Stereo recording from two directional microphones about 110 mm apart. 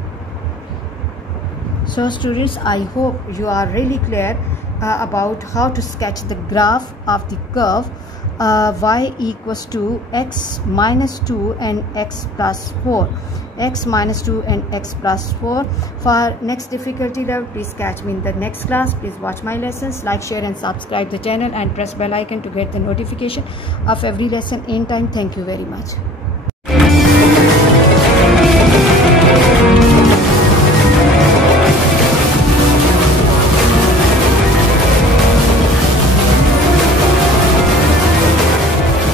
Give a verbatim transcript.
So students, I hope you are really clear uh, about how to sketch the graph of the curve uh, y equals to x minus two and x plus four. X minus two and x plus four. For next difficulty level, please catch me in the next class. Please watch my lessons, like, share and subscribe the channel, and press bell icon to get the notification of every lesson in time. Thank you very much.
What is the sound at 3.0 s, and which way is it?
A woman's voice, 30° left (ahead or behind).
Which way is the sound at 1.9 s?
45° left (ahead or behind).